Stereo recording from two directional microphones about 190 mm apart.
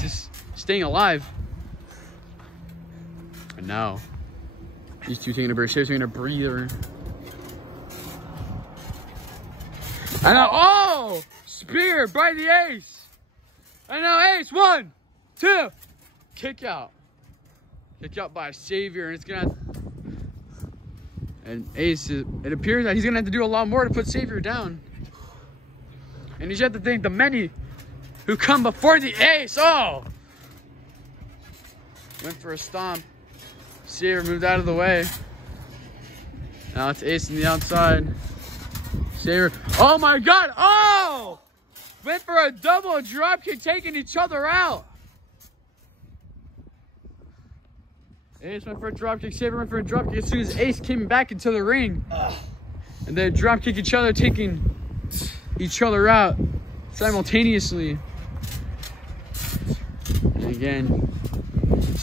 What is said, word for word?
just staying alive. And now, these two taking a break. Shiv's taking a breather. And now, oh! Spear by the ace. And now ace, one, two, kick out. Kick out by Savior, and it's gonna have to, and ace, it, it appears that he's gonna have to do a lot more to put Savior down. And you just have to thank the many who come before the ace. Oh! Went for a stomp. Savior moved out of the way. Now it's ace on the outside. Savior, oh my God, oh! Went for a double drop kick, taking each other out. Ace went for a drop kick, Savior went for a drop kick as soon as Ace came back into the ring. Ugh. And they drop kick each other, taking each other out simultaneously. And again,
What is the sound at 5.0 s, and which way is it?
Speech, 10° right (ahead or behind).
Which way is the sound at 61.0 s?
20° left (ahead or behind).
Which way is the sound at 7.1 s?
30° right (ahead or behind).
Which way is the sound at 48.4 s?
5° right (ahead or behind).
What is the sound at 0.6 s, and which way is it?
Speech, 5° right (ahead or behind).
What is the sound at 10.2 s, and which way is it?
Speech, 10° right (ahead or behind).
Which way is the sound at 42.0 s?
5° right (ahead or behind).